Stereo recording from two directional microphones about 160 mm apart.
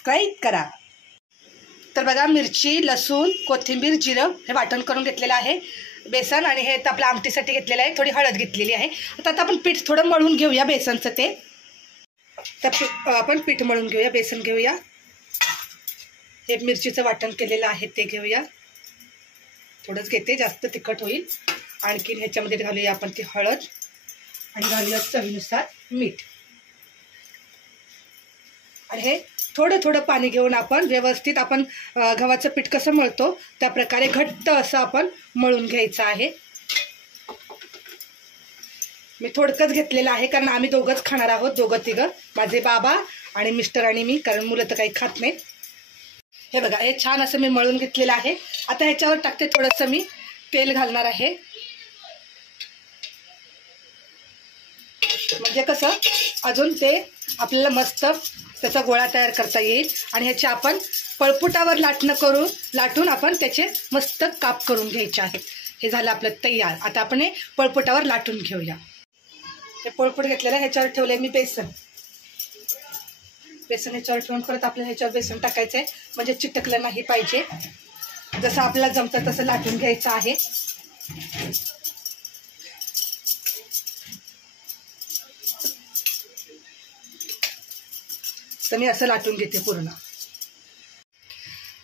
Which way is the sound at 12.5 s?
60° right (ahead or behind).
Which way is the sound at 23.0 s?
55° right (ahead or behind).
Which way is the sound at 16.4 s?
60° right (ahead or behind).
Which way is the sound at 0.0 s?
5° left (ahead or behind).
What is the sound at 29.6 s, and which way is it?
Speech, 85° right.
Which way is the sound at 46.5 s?
40° right (ahead or behind).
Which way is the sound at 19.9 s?
60° right (ahead or behind).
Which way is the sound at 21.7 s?
80° right.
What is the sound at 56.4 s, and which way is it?
Speech, 40° right (ahead or behind).